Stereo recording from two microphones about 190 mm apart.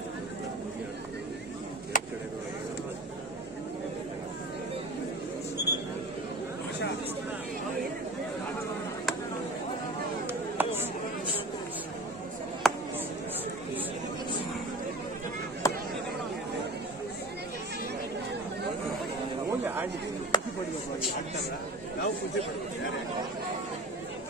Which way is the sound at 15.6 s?
15° left (ahead or behind).